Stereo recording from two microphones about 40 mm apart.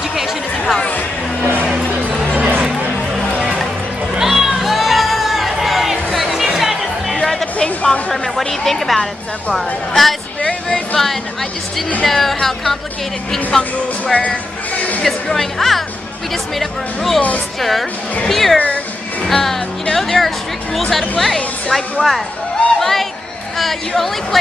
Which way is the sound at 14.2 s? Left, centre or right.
Left.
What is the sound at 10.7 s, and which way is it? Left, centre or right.
Music, centre.